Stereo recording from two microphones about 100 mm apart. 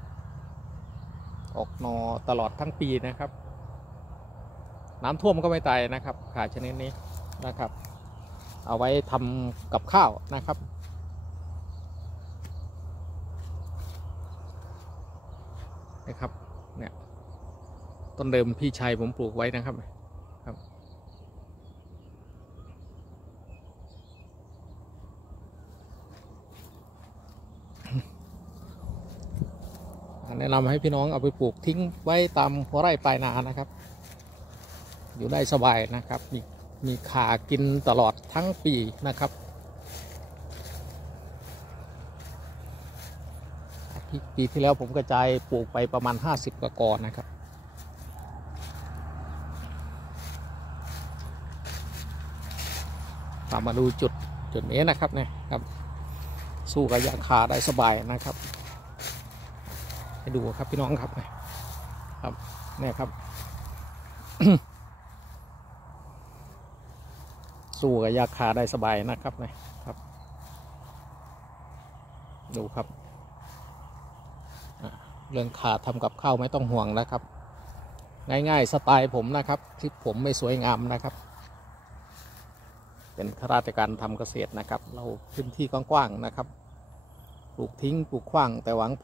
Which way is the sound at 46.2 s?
35° right (ahead or behind).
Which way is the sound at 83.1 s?
20° right (ahead or behind).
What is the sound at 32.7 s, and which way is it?
Speech, 45° right (ahead or behind).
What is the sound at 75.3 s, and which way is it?
Speech, 65° right (ahead or behind).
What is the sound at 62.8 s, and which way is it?
Speech, 30° right (ahead or behind).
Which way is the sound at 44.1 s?
40° right (ahead or behind).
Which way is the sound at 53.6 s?
40° right (ahead or behind).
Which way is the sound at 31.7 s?
60° right (ahead or behind).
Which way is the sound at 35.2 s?
35° right (ahead or behind).